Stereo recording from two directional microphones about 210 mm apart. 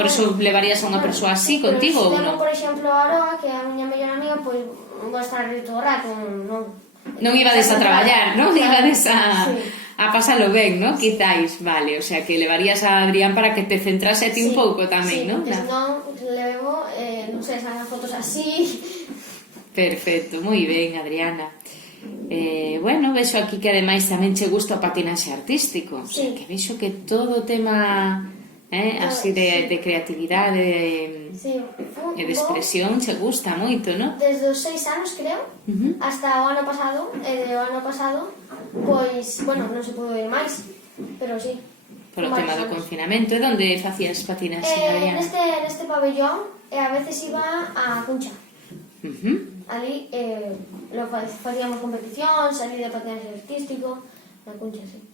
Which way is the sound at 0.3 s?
40° left (ahead or behind).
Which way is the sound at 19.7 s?
40° left (ahead or behind).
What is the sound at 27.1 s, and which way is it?
A woman's voice, 40° left (ahead or behind).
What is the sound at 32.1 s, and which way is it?
A woman's voice, 40° left (ahead or behind).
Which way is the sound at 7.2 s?
40° left (ahead or behind).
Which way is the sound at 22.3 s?
40° left (ahead or behind).